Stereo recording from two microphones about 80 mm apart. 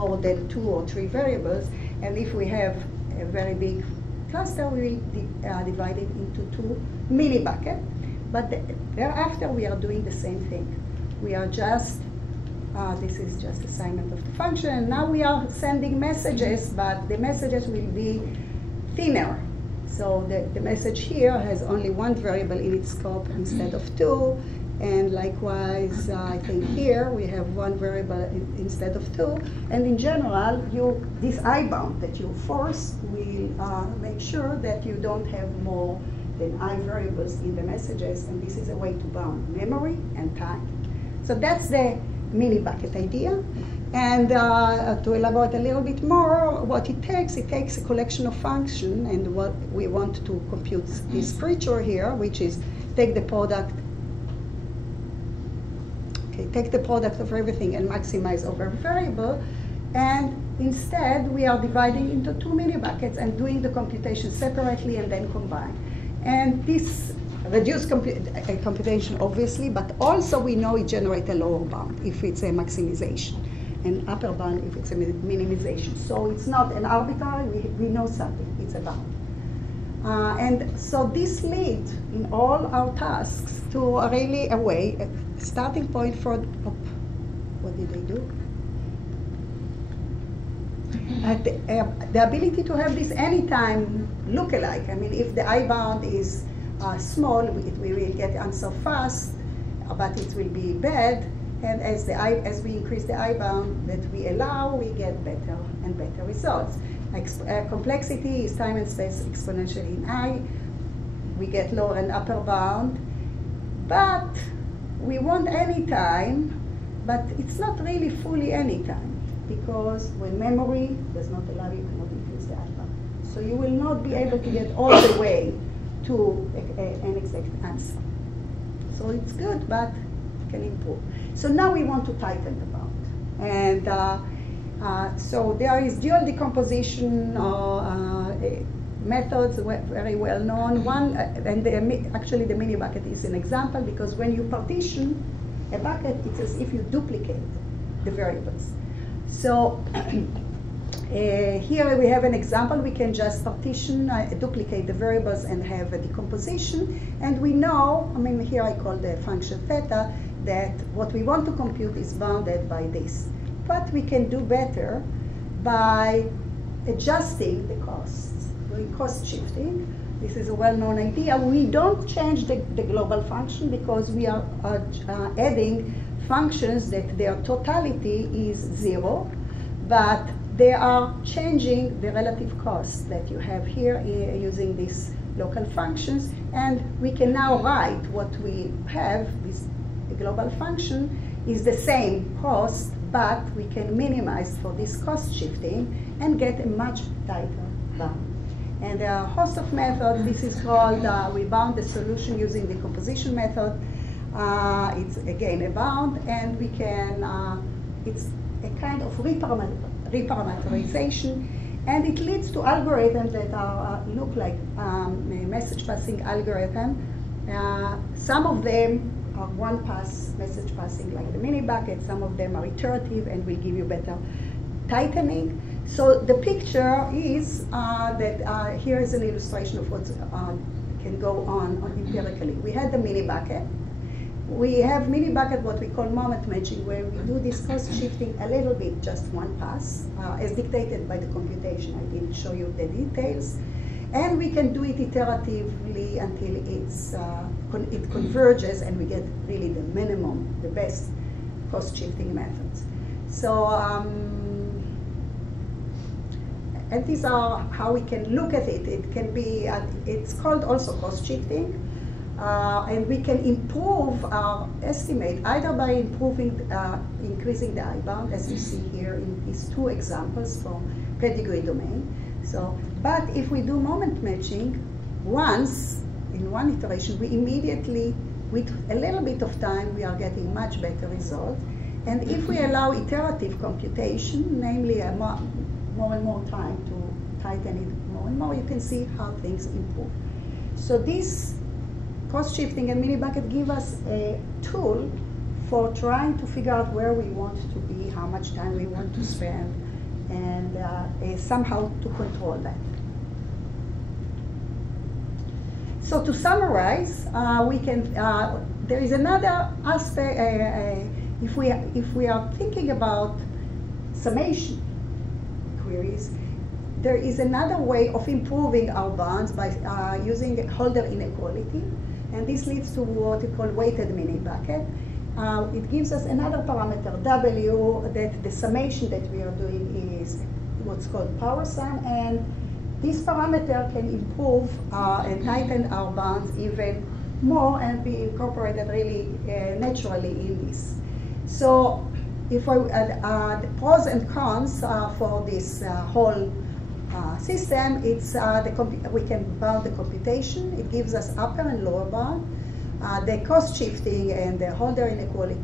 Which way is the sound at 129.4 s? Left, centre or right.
Left.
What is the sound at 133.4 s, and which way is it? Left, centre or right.
A woman's voice, left.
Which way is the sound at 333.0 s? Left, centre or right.
Left.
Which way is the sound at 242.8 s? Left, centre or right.
Left.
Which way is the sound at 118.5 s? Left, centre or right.
Left.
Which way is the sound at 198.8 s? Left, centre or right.
Left.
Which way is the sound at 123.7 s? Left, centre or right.
Left.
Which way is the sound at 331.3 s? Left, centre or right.
Left.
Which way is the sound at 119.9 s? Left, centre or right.
Left.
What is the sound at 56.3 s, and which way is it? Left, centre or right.
A woman's voice, centre.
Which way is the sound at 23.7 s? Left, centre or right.
Centre.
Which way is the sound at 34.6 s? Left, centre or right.
Left.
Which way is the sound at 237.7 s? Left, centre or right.
Left.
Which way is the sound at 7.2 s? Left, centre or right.
Left.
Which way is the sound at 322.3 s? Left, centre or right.
Left.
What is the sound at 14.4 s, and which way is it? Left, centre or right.
A woman's voice, left.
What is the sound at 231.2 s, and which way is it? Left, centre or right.
A woman's voice, left.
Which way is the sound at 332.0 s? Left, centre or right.
Left.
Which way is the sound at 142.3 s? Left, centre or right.
Left.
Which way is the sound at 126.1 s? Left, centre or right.
Left.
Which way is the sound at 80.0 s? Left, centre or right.
Left.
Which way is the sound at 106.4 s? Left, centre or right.
Left.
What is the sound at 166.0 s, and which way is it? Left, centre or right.
A woman's voice, left.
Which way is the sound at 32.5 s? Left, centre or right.
Left.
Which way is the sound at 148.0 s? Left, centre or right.
Left.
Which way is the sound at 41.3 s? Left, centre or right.
Centre.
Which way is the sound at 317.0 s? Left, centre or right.
Left.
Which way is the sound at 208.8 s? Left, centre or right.
Left.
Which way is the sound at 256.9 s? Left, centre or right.
Left.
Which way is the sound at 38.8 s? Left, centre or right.
Left.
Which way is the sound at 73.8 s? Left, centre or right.
Centre.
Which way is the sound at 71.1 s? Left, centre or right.
Centre.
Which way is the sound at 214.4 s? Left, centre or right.
Left.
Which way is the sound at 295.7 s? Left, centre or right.
Left.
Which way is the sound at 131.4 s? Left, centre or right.
Left.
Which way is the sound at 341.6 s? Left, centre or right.
Left.